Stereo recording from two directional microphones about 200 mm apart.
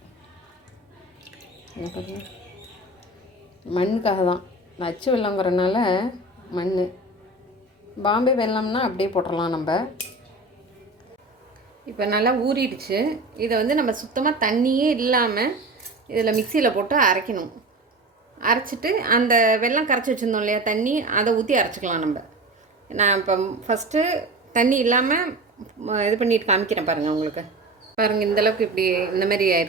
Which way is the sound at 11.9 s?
50° right (ahead or behind).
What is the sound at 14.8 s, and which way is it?
A woman's voice, 45° right (ahead or behind).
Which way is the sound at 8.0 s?
25° left (ahead or behind).